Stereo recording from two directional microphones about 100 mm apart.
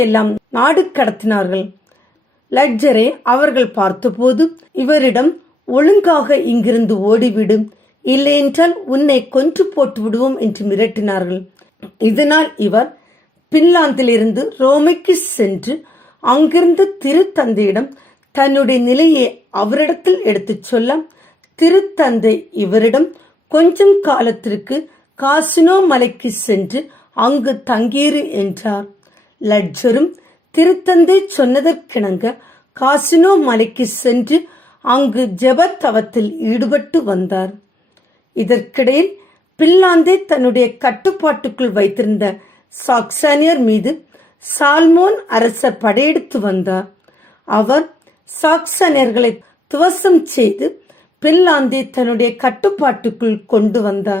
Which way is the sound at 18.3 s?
20° left (ahead or behind).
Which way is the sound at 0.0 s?
25° left (ahead or behind).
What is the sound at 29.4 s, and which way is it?
Speech, 30° left (ahead or behind).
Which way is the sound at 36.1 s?
25° left (ahead or behind).